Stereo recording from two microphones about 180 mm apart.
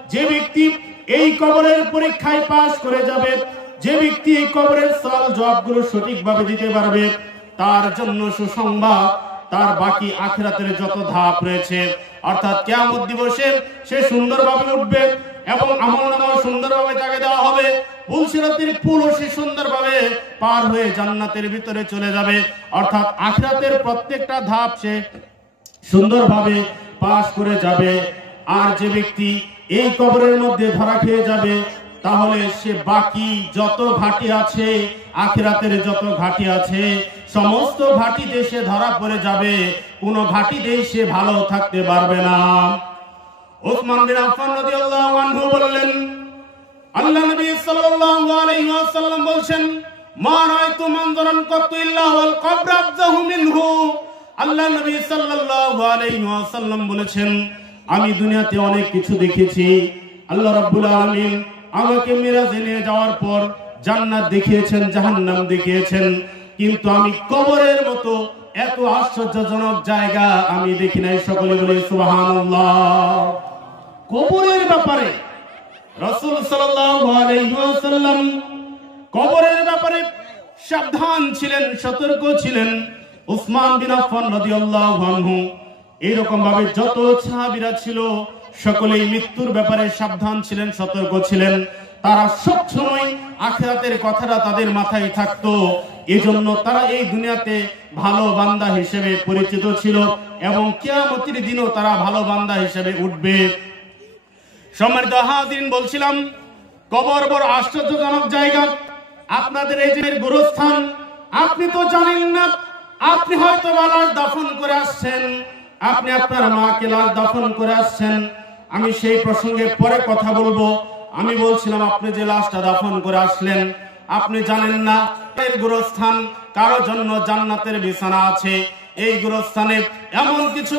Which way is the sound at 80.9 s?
Centre (ahead or behind).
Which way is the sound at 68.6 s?
25° right (ahead or behind).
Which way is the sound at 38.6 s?
25° right (ahead or behind).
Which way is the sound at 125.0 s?
25° right (ahead or behind).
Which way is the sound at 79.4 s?
25° right (ahead or behind).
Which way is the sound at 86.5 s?
25° right (ahead or behind).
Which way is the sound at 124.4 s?
25° right (ahead or behind).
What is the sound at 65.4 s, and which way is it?
A man's voice, 25° right (ahead or behind).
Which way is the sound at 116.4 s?
25° right (ahead or behind).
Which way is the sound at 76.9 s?
25° right (ahead or behind).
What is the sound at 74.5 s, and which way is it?
A man's voice, 25° right (ahead or behind).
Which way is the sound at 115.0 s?
Centre (ahead or behind).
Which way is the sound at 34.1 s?
25° right (ahead or behind).